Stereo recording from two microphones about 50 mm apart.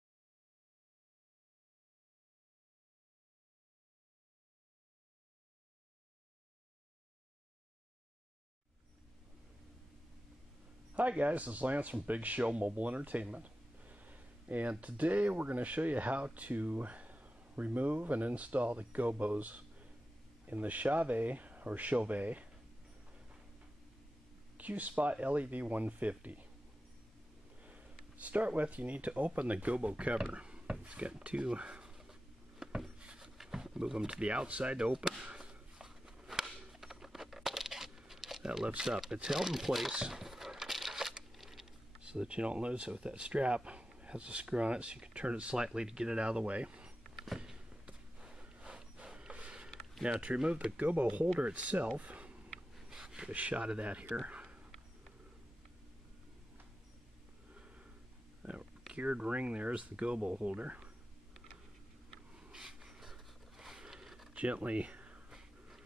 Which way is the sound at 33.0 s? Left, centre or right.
Centre.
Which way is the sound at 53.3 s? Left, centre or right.
Right.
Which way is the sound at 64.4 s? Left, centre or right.
Right.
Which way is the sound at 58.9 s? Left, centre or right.
Right.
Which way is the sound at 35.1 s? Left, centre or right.
Centre.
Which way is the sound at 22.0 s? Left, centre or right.
Right.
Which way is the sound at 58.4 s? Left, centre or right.
Right.